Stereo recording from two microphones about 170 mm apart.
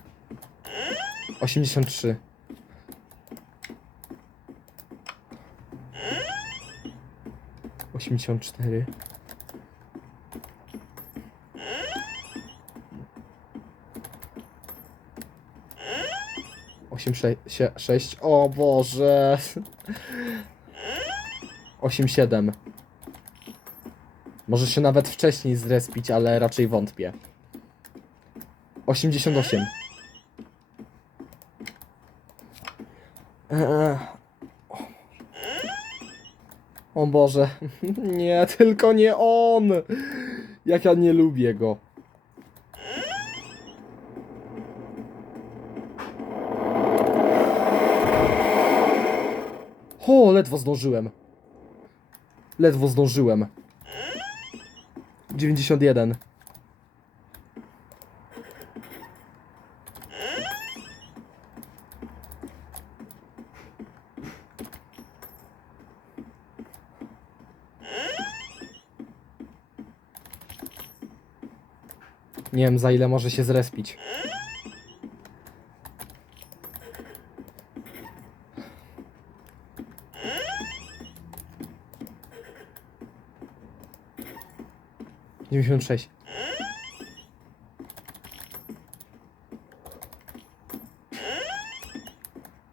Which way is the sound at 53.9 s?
10° right (ahead or behind).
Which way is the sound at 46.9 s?
5° left (ahead or behind).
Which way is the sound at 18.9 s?
5° right (ahead or behind).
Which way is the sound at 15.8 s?
10° right (ahead or behind).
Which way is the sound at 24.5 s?
5° right (ahead or behind).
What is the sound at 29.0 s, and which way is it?
Speech, centre (ahead or behind).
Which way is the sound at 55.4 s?
5° right (ahead or behind).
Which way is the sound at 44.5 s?
10° right (ahead or behind).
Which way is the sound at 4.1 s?
5° right (ahead or behind).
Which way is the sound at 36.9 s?
5° right (ahead or behind).